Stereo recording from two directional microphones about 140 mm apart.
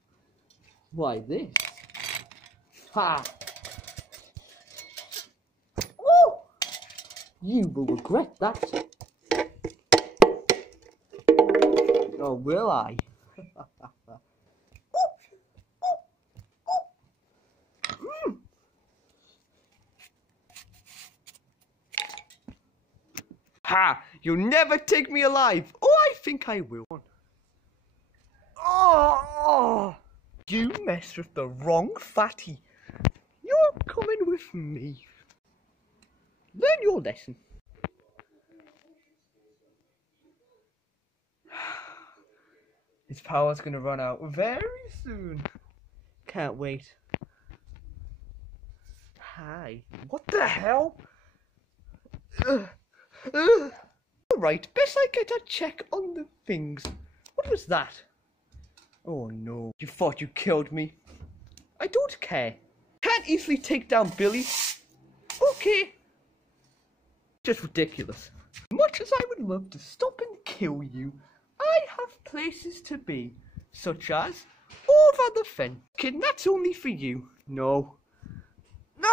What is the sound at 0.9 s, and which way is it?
Speech, 30° left (ahead or behind).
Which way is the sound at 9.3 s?
5° left (ahead or behind).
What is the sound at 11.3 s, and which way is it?
Music, centre (ahead or behind).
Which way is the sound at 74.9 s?
5° left (ahead or behind).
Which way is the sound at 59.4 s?
20° left (ahead or behind).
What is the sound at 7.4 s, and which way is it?
Speech, 25° left (ahead or behind).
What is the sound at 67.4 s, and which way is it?
Speech, 20° left (ahead or behind).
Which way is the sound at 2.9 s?
25° left (ahead or behind).